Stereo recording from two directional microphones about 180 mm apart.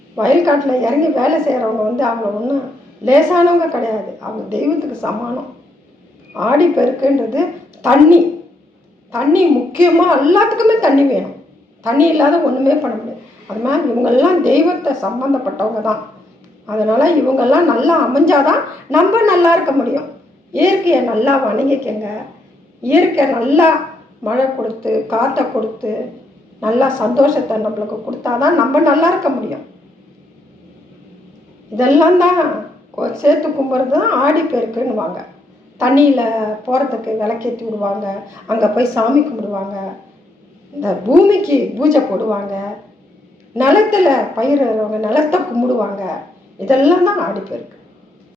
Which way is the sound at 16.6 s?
15° right (ahead or behind).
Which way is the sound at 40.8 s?
15° right (ahead or behind).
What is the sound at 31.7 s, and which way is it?
A woman's voice, 15° right (ahead or behind).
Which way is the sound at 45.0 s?
15° right (ahead or behind).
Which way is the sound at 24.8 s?
15° right (ahead or behind).